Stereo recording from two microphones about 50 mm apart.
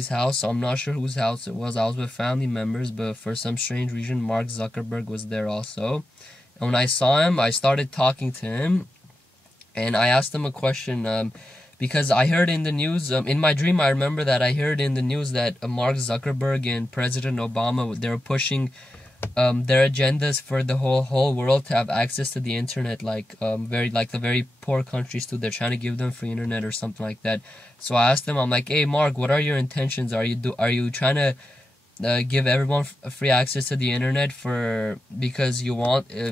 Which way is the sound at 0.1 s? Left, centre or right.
Centre.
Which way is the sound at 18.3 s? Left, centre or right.
Left.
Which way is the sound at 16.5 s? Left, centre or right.
Left.